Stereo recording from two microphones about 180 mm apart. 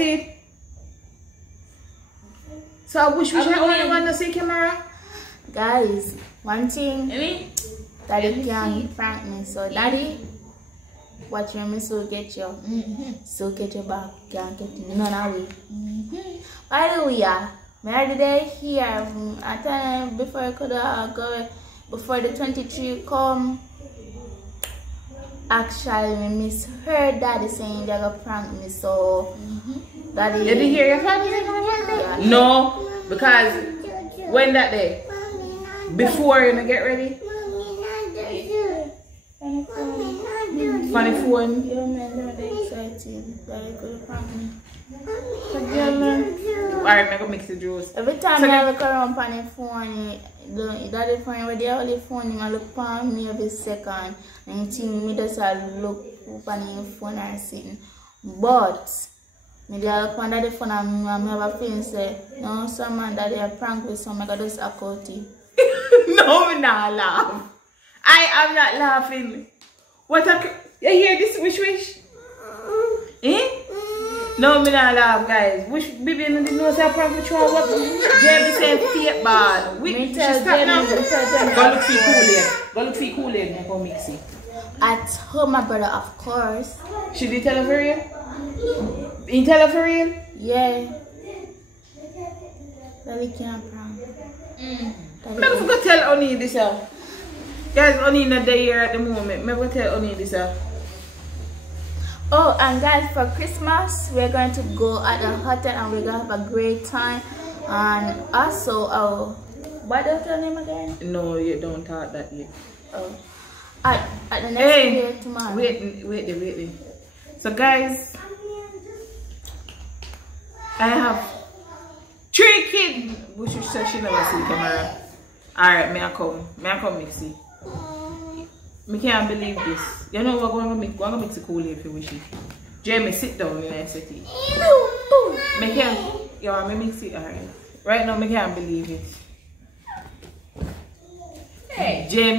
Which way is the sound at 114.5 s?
10° left (ahead or behind).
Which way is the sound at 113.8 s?
15° right (ahead or behind).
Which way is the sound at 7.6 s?
15° right (ahead or behind).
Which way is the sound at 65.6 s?
5° left (ahead or behind).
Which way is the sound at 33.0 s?
5° left (ahead or behind).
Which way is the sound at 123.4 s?
10° left (ahead or behind).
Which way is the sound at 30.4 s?
5° left (ahead or behind).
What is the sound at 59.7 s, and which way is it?
Speech, 20° right (ahead or behind).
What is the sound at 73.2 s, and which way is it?
Babbling, 5° left (ahead or behind).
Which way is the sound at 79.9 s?
10° right (ahead or behind).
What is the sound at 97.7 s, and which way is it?
A man's voice, 5° left (ahead or behind).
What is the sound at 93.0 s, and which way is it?
A woman's voice, 20° right (ahead or behind).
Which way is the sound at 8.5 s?
20° right (ahead or behind).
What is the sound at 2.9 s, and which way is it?
A woman's voice, 5° left (ahead or behind).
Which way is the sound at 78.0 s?
25° left (ahead or behind).